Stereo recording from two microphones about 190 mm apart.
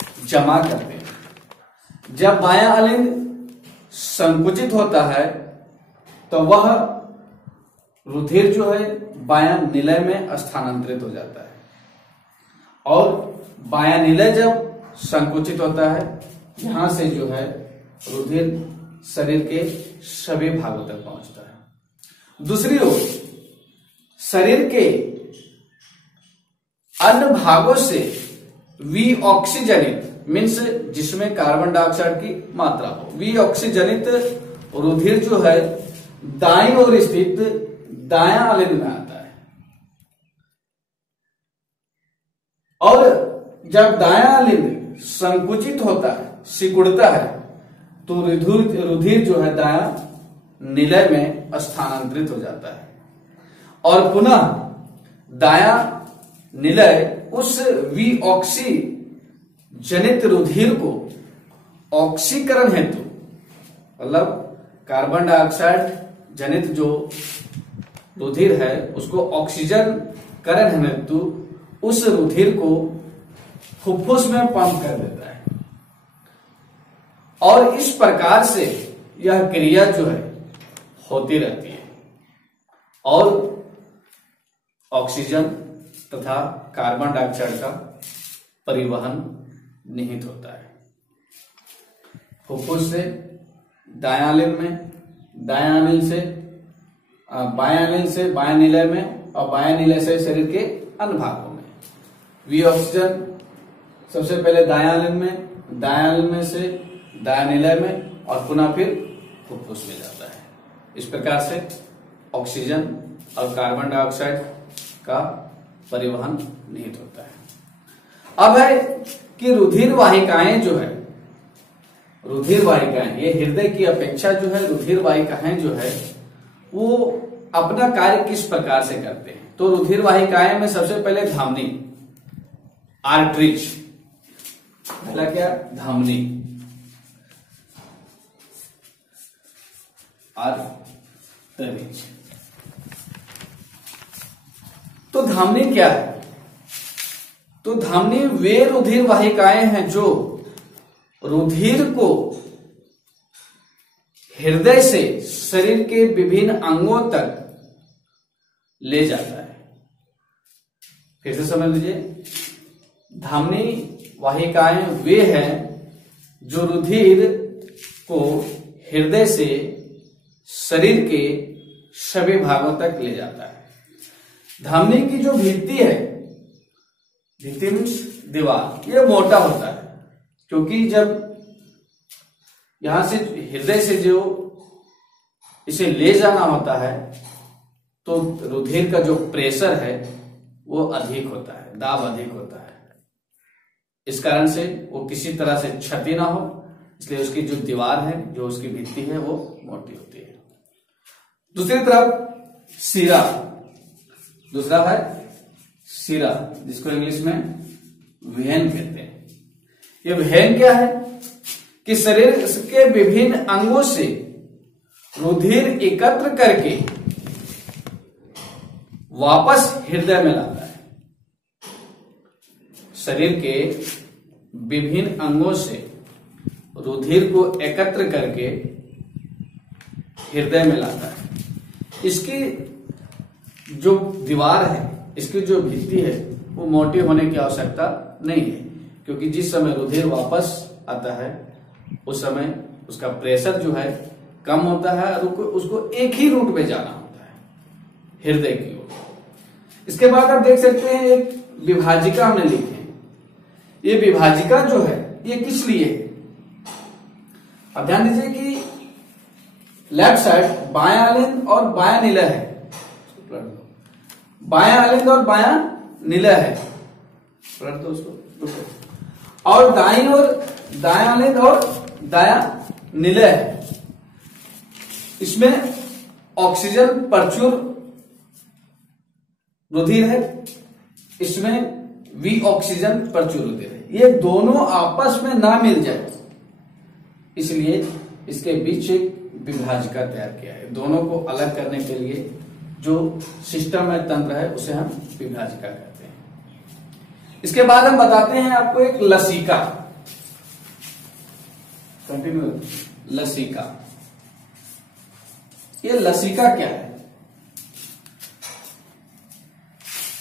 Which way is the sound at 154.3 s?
Centre (ahead or behind).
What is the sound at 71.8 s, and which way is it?
A man's voice, centre (ahead or behind).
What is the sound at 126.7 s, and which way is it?
A man's voice, centre (ahead or behind).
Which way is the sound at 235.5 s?
5° left (ahead or behind).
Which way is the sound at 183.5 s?
5° right (ahead or behind).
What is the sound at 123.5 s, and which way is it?
A man's voice, 5° right (ahead or behind).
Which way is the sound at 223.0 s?
Centre (ahead or behind).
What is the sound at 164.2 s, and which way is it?
A man's voice, 10° right (ahead or behind).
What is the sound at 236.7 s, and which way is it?
A man's voice, centre (ahead or behind).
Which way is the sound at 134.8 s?
10° right (ahead or behind).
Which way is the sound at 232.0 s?
Centre (ahead or behind).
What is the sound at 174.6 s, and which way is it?
A man's voice, centre (ahead or behind).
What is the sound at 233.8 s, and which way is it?
A man's voice, 5° left (ahead or behind).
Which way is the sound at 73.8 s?
Centre (ahead or behind).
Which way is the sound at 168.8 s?
Centre (ahead or behind).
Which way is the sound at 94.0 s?
Centre (ahead or behind).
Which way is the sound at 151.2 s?
Centre (ahead or behind).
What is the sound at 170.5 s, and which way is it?
A man's voice, centre (ahead or behind).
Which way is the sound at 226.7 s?
Centre (ahead or behind).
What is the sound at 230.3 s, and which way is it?
A man's voice, centre (ahead or behind).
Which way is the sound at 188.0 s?
Centre (ahead or behind).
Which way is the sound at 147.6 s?
Centre (ahead or behind).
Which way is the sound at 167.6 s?
Centre (ahead or behind).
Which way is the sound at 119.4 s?
Centre (ahead or behind).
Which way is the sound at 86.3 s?
Centre (ahead or behind).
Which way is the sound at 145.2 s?
10° right (ahead or behind).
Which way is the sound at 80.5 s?
5° left (ahead or behind).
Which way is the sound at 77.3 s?
5° right (ahead or behind).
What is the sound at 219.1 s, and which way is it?
A man's voice, centre (ahead or behind).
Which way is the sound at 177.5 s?
10° right (ahead or behind).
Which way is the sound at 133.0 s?
Centre (ahead or behind).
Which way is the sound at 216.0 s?
Centre (ahead or behind).